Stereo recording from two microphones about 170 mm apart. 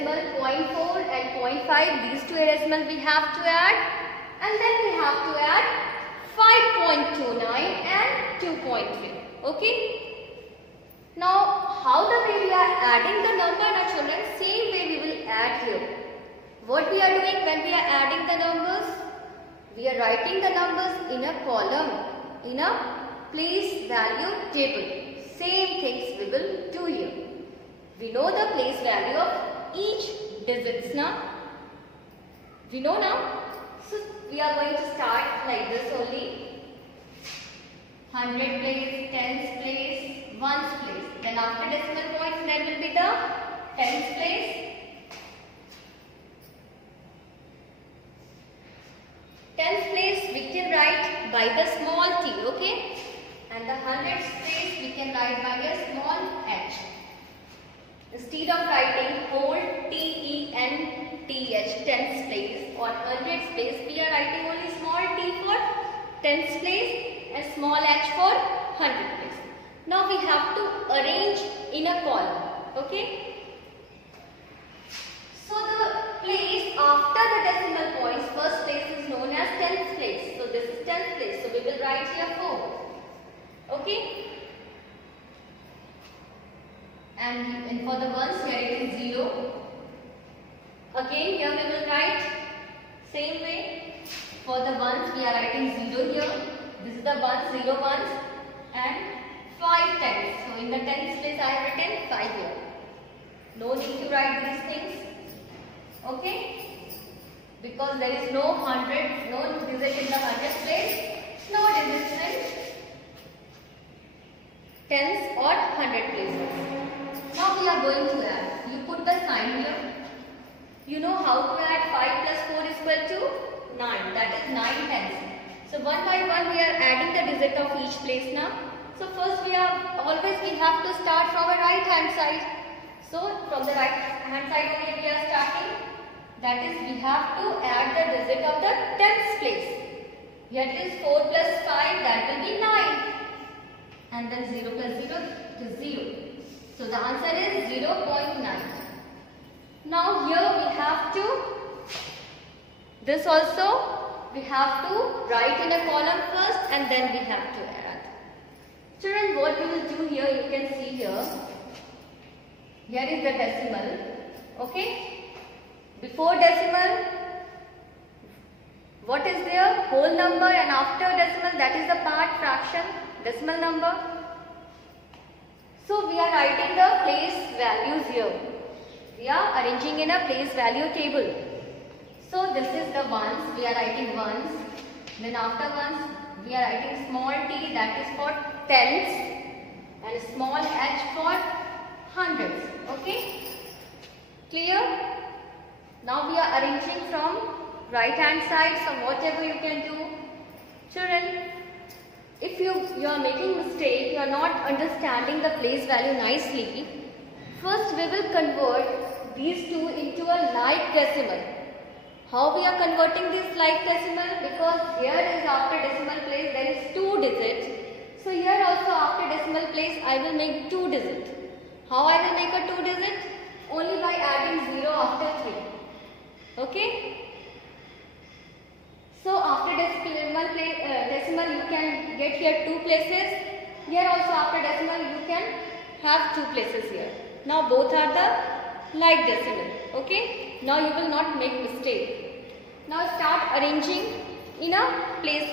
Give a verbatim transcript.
zero point four and zero point five, these two erasments we have to add, and then we have to add five point two nine and two point three. Okay. Now, how the way we are adding the number, now children, same way we will add here. What we are doing when we are adding the numbers? We are writing the numbers in a column, in a place value table. Same things we will do here. We know the place value of each digits now. We know now. So we are going to start like this only. Hundred place, tens place, ones place. Then after decimal points there will be the tens place. Tens place we can write by the small t, okay? And the hundreds place we can write by a small h. Instead of writing whole T E N T H, tens place or hundreds place, we are writing only small t for tens place and small h for hundred place. Now we have to arrange in a column, okay? So the place after the decimal points, first place is known as tenth place. So this is tenth place. So we will write here four. Okay? And, and for the ones here it is zero. Again here we will write same way. For the ones we are writing zero here. This is the ones, zero ones and five tens. So in the tens place I have written five here. No need to write these things. Okay? Because there is no hundred, no digit in the hundred place, no digits in tens or hundred places. Now we are going to add. You put the sign here. You know how to add five plus four is equal to nine. That is nine tens. So one by one we are adding the digit of each place now. So first we are always we have to start from a right hand side. So from the right hand side only we are starting. That is, we have to add the digit of the tens place. Here it is four plus five, that will be nine. And then zero plus zero, it is zero. So the answer is zero point nine. Now here we have to, this also, we have to write in a column first and then we have to add. Children, what we will do here, you can see here. Here is the decimal. Okay? Before decimal, what is there? Whole number, and after decimal, that is the part fraction, decimal number. So we are writing the place values here. We are arranging in a place value table. So this is the ones, we are writing ones. Then after ones, we are writing small t, that is for tens, and small h for hundreds. Okay? Clear? Now we are arranging from right hand side, so whatever you can do. Children, if you, you are making mistake, you are not understanding the place value nicely, first we will convert these two into a like decimal. How we are converting this like decimal? Because here is after decimal place there is two digits. So here also after decimal place I will make two digits. How I will make a two digit? Only by adding zero after three. Okay? So after decimal place, uh, decimal you can get here two places. Here also after decimal you can have two places here. Now both are the like decimal. Okay? Now you will not make mistake. Now start arranging in a place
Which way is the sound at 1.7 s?
15° left (ahead or behind).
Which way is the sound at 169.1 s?
10° right (ahead or behind).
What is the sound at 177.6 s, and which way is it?
A woman's voice, 5° right (ahead or behind).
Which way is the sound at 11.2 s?
5° left (ahead or behind).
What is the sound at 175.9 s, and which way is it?
A woman's voice, 5° right (ahead or behind).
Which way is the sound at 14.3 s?
20° right (ahead or behind).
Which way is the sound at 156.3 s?
40° right (ahead or behind).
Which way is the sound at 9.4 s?
30° left (ahead or behind).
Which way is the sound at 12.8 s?
25° right (ahead or behind).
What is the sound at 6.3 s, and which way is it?
A woman's voice, 30° left (ahead or behind).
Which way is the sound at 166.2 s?
15° right (ahead or behind).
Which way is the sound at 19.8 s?
20° right (ahead or behind).